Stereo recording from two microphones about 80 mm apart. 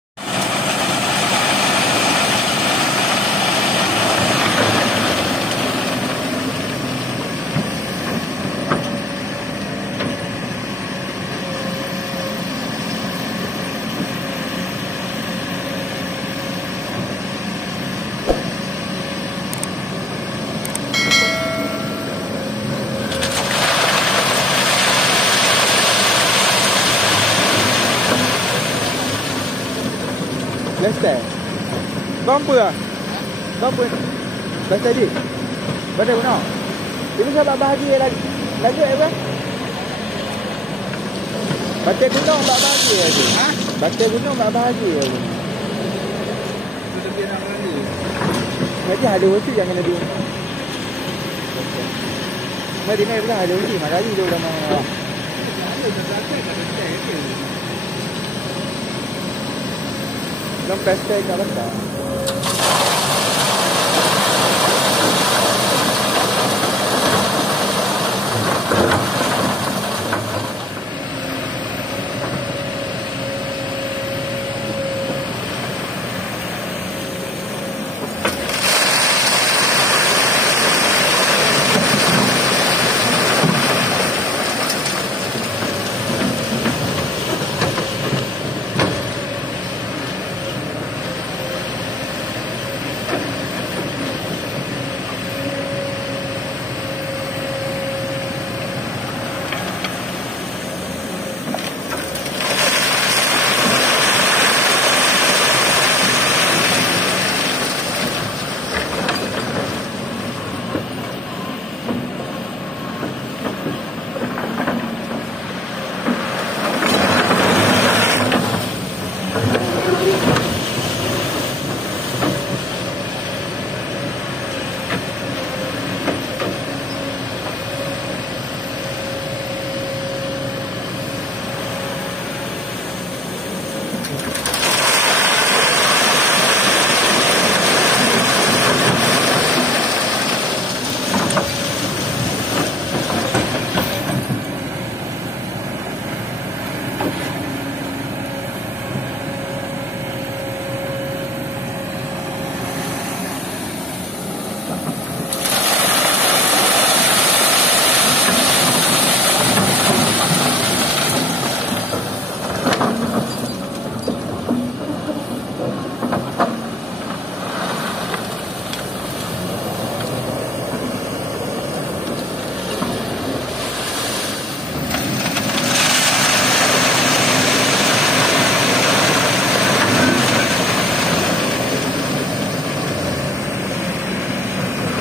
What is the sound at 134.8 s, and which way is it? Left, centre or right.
Waterfall, right.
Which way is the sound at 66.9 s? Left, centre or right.
Centre.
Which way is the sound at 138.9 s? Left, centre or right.
Centre.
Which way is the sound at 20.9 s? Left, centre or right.
Centre.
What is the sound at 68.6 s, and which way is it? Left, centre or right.
Boat, centre.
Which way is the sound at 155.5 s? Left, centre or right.
Right.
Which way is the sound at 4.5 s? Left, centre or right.
Centre.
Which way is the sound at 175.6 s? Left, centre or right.
Centre.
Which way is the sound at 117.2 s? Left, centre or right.
Right.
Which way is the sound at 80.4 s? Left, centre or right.
Right.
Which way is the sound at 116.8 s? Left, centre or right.
Right.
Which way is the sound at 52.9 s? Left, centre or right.
Right.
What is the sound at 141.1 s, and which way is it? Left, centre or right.
Vehicle, centre.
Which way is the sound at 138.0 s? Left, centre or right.
Right.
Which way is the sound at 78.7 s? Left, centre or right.
Right.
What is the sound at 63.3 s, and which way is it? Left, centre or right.
Vehicle, centre.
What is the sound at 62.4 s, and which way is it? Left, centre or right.
Crushing, centre.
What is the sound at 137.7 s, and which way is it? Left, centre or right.
Waterfall, centre.